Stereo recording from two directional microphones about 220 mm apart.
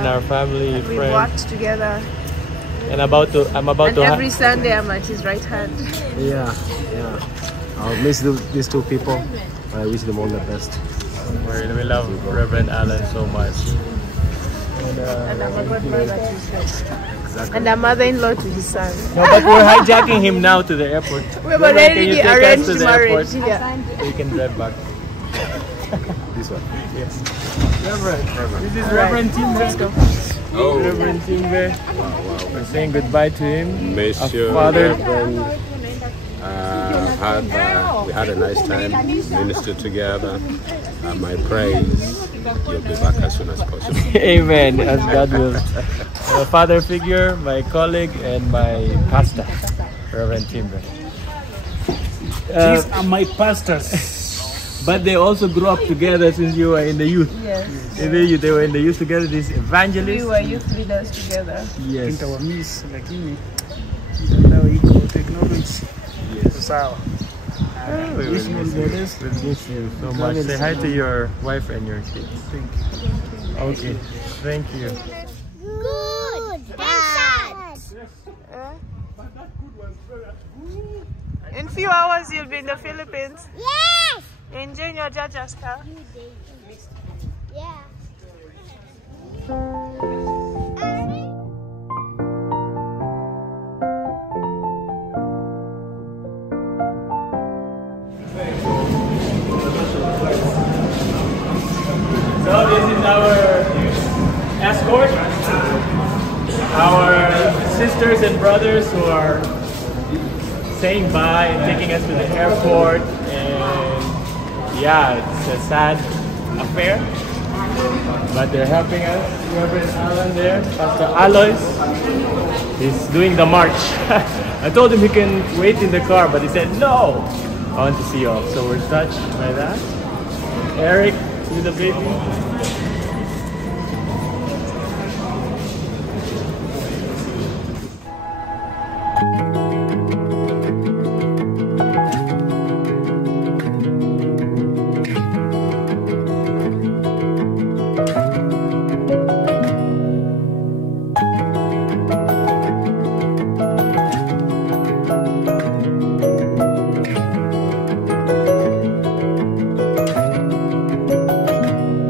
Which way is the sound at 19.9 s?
5° left (ahead or behind).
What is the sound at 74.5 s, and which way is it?
Speech, 10° right (ahead or behind).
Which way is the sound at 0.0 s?
5° left (ahead or behind).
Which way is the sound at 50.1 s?
15° left (ahead or behind).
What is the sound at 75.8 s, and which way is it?
Baby cry, centre (ahead or behind).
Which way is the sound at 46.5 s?
Centre (ahead or behind).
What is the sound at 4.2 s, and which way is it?
Speech, 15° right (ahead or behind).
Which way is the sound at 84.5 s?
10° right (ahead or behind).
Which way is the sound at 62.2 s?
Centre (ahead or behind).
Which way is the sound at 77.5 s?
Centre (ahead or behind).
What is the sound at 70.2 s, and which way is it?
Speech, centre (ahead or behind).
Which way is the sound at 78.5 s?
10° right (ahead or behind).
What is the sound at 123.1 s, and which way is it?
A man's voice, 5° right (ahead or behind).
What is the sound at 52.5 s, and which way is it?
A man's voice, 10° right (ahead or behind).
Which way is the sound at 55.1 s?
15° right (ahead or behind).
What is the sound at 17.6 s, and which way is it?
Speech, 10° right (ahead or behind).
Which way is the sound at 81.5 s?
15° right (ahead or behind).